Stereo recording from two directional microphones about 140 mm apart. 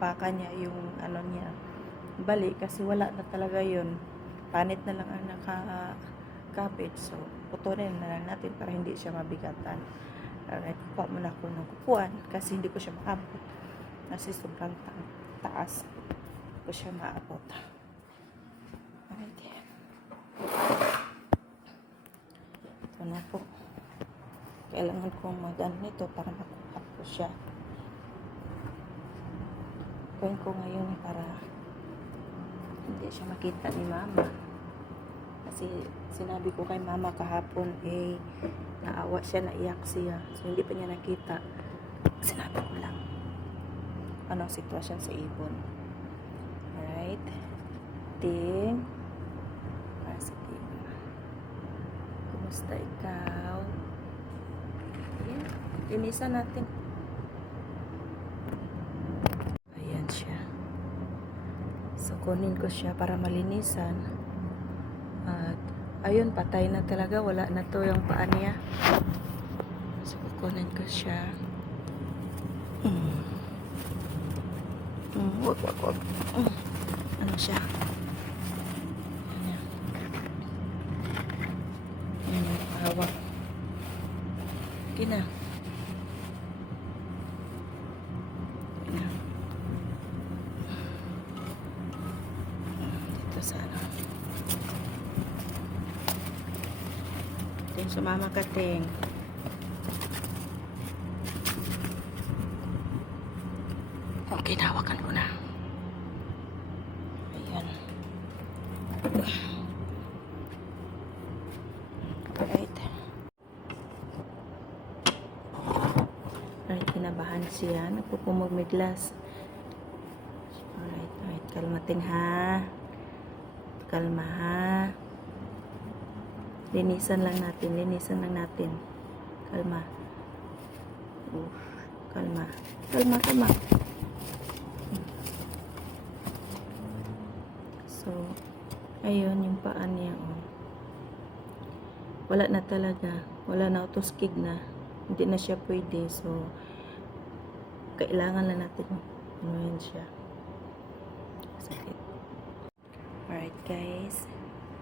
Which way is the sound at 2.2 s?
20° right (ahead or behind).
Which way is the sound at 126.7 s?
25° right (ahead or behind).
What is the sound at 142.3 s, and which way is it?
A woman's voice, 30° right (ahead or behind).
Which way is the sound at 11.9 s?
15° right (ahead or behind).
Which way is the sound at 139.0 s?
30° right (ahead or behind).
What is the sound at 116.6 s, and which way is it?
Drawer open or close, 30° right (ahead or behind).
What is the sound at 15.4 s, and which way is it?
A woman's voice, 10° right (ahead or behind).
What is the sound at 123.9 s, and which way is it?
Speech, 20° right (ahead or behind).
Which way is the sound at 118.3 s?
35° right (ahead or behind).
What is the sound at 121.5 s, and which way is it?
Speech, 25° right (ahead or behind).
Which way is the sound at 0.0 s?
25° right (ahead or behind).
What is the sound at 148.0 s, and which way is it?
A woman's voice, 30° right (ahead or behind).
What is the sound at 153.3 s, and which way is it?
Speech, 5° right (ahead or behind).